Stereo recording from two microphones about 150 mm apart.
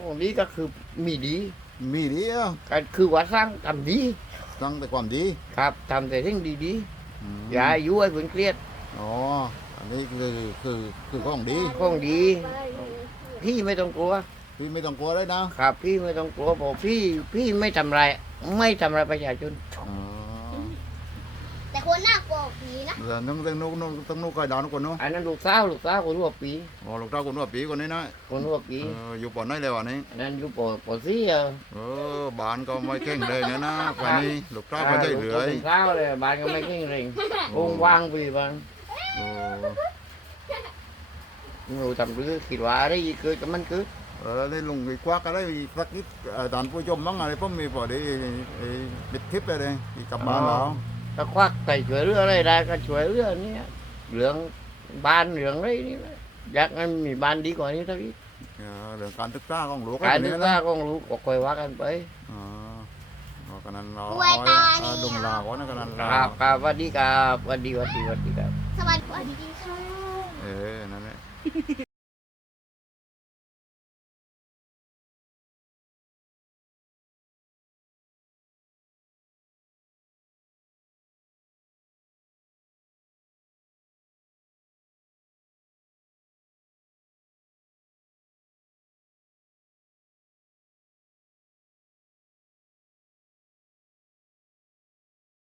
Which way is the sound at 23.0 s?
25° left (ahead or behind).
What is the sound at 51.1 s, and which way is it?
Speech, 5° left (ahead or behind).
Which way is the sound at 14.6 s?
35° left (ahead or behind).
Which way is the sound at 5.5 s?
5° right (ahead or behind).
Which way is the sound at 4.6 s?
30° left (ahead or behind).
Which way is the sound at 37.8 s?
40° left (ahead or behind).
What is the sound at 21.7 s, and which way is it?
A child's voice, 25° right (ahead or behind).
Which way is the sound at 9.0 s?
30° left (ahead or behind).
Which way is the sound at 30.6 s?
30° left (ahead or behind).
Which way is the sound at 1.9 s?
20° left (ahead or behind).